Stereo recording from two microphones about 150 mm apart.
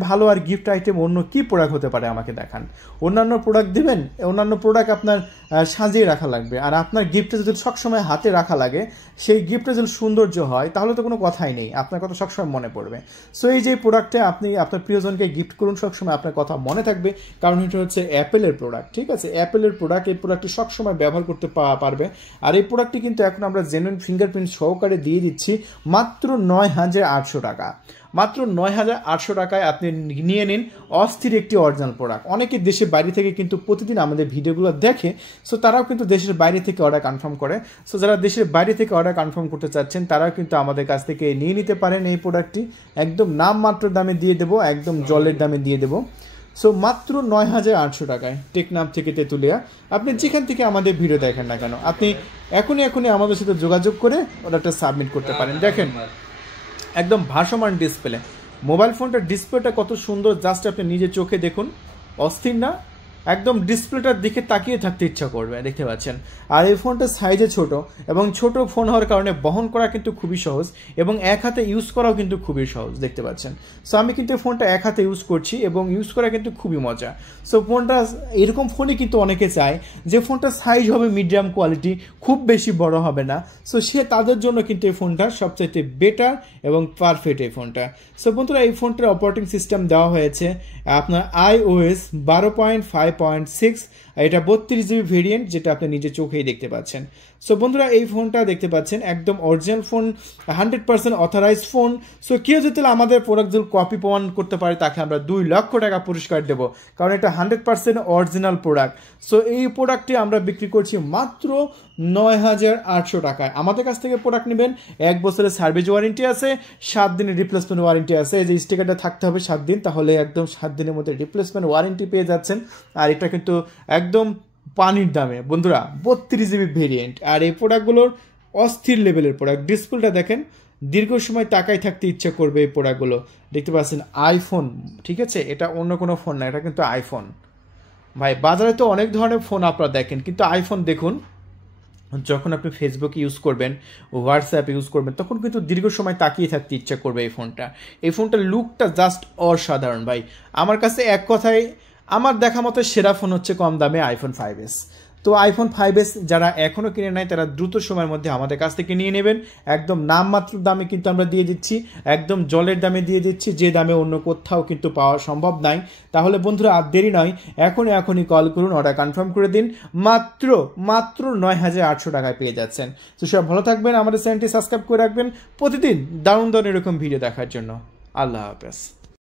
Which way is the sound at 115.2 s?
20° left (ahead or behind).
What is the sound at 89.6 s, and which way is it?
Speech, 45° left (ahead or behind).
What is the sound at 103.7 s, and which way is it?
Speech, 10° left (ahead or behind).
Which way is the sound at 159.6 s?
20° left (ahead or behind).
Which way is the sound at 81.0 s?
Centre (ahead or behind).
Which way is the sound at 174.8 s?
20° left (ahead or behind).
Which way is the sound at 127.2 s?
45° left (ahead or behind).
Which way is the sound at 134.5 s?
15° left (ahead or behind).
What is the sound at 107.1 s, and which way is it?
Speech, 20° left (ahead or behind).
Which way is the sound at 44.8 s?
25° left (ahead or behind).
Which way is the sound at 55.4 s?
10° left (ahead or behind).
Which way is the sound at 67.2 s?
25° left (ahead or behind).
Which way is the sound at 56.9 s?
10° left (ahead or behind).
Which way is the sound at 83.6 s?
30° left (ahead or behind).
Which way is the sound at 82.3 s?
15° left (ahead or behind).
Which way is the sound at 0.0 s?
20° left (ahead or behind).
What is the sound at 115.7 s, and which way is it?
Speech, centre (ahead or behind).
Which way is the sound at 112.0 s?
40° left (ahead or behind).